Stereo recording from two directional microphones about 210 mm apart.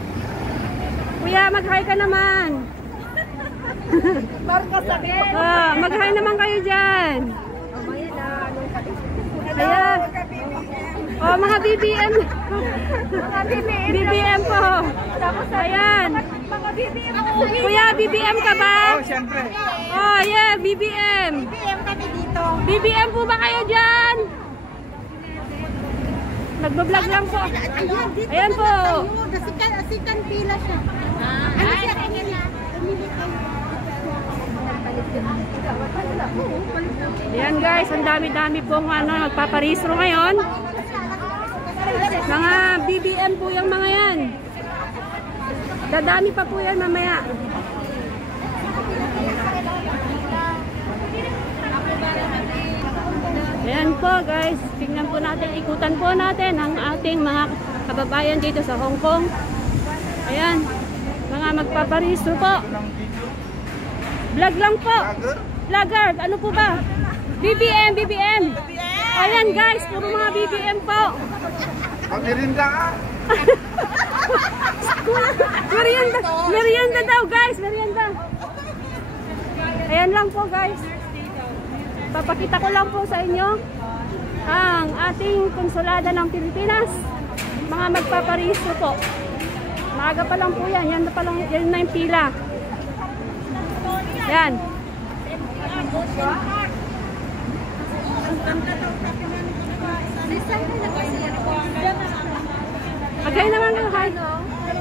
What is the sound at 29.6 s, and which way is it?
Speech, 55° left (ahead or behind).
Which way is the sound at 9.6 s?
5° left (ahead or behind).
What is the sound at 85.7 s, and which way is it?
Speech, 10° left (ahead or behind).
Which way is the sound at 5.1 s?
5° left (ahead or behind).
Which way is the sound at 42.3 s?
10° right (ahead or behind).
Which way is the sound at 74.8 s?
15° left (ahead or behind).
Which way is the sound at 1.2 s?
10° left (ahead or behind).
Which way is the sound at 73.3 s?
5° left (ahead or behind).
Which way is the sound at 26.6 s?
10° right (ahead or behind).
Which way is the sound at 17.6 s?
5° left (ahead or behind).